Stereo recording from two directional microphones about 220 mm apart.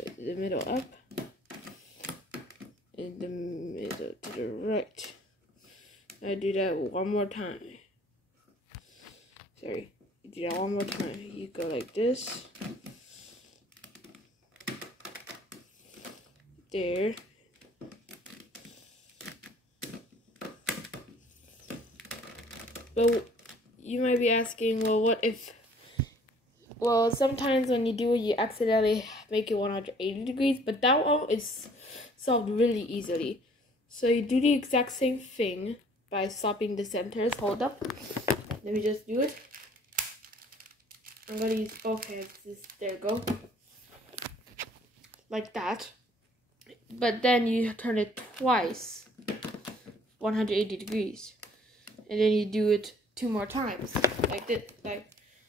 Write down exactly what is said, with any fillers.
the middle up, and the middle to the right. I do that one more time. Sorry, you do that one more time. You go like this. There. But you might be asking, well, what if, well, sometimes when you do it, you accidentally make it one hundred eighty degrees, but that one is solved really easily. So you do the exact same thing by swapping the centers. Hold up. Let me just do it. I'm going to use both hands. There you go. Like that. But then you turn it twice, one hundred eighty degrees. And then you do it two more times, like this, like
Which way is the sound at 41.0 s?
40° right (ahead or behind).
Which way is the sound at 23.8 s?
30° left (ahead or behind).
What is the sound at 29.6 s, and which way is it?
A woman's voice, 20° left (ahead or behind).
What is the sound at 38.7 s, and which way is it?
Speech, 40° right (ahead or behind).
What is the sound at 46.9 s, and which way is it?
Speech, 5° left (ahead or behind).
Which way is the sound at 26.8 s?
15° left (ahead or behind).